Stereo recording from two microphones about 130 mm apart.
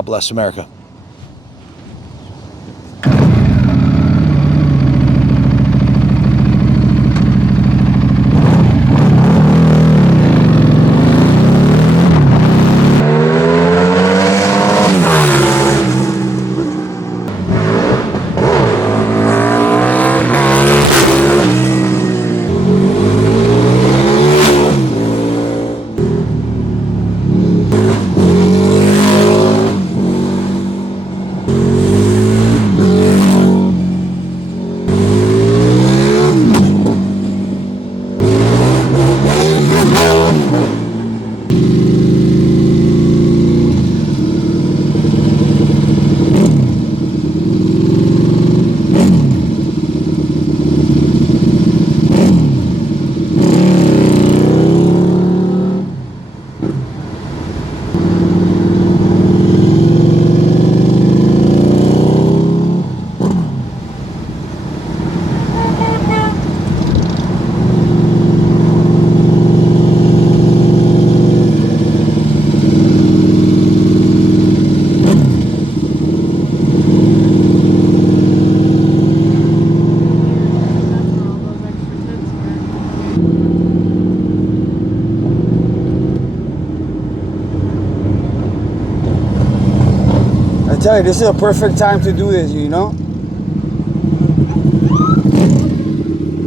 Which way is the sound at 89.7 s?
45° left (ahead or behind).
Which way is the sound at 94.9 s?
55° left (ahead or behind).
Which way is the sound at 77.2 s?
45° left (ahead or behind).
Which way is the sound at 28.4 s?
50° left (ahead or behind).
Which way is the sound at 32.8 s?
45° left (ahead or behind).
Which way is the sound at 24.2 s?
50° left (ahead or behind).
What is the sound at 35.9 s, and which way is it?
Vehicle, 50° left (ahead or behind).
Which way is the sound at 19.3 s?
15° left (ahead or behind).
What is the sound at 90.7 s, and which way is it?
Speech, 25° left (ahead or behind).